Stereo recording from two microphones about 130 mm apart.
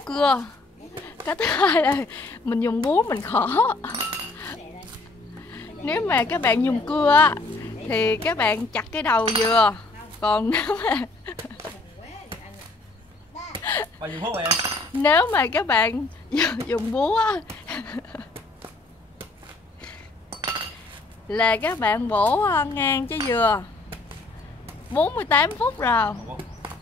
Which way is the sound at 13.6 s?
15° left (ahead or behind).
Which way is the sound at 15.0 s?
15° left (ahead or behind).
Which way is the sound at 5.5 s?
15° left (ahead or behind).